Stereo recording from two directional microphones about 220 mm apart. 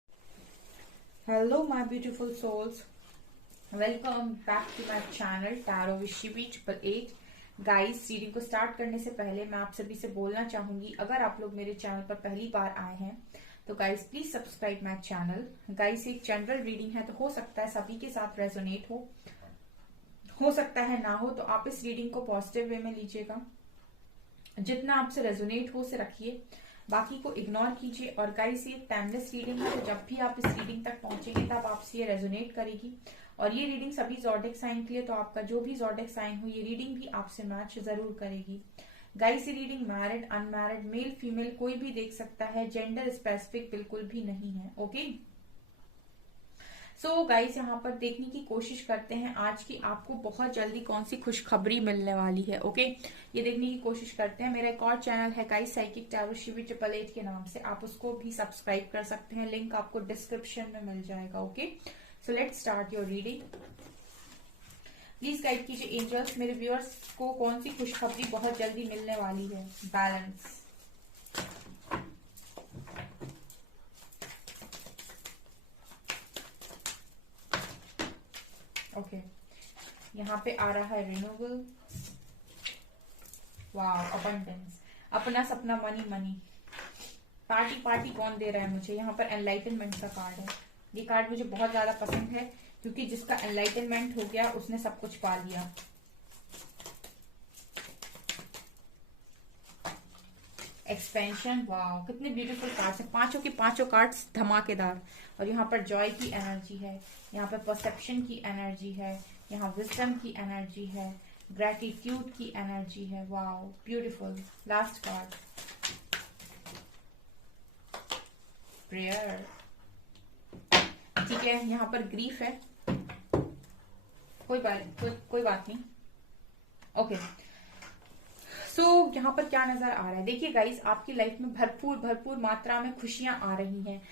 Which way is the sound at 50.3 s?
50° right (ahead or behind).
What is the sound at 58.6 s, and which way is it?
Speech, 50° right (ahead or behind).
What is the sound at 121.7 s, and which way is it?
A woman's voice, 50° right (ahead or behind).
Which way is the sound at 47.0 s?
45° right (ahead or behind).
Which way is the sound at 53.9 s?
40° right (ahead or behind).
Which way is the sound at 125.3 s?
35° right (ahead or behind).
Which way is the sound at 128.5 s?
50° right (ahead or behind).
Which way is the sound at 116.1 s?
25° right (ahead or behind).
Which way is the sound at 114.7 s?
45° right (ahead or behind).